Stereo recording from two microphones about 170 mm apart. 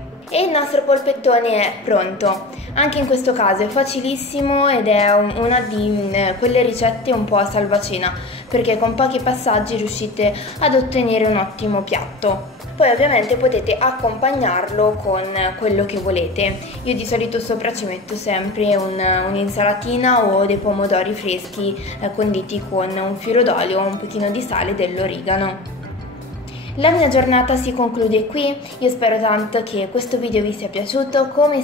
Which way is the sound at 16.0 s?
40° left (ahead or behind).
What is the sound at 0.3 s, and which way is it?
A woman's voice, 35° left (ahead or behind).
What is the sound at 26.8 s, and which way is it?
A woman's voice, 30° left (ahead or behind).